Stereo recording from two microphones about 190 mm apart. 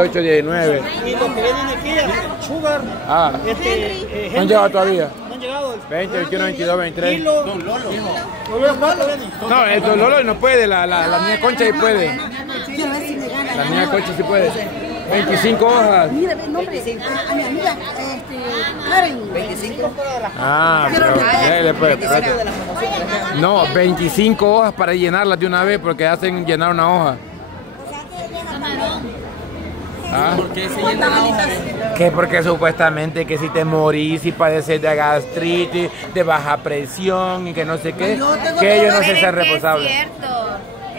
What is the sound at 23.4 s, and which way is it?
Speech, 80° left.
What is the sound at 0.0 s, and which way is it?
Speech, 10° right (ahead or behind).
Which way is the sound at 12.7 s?
25° left (ahead or behind).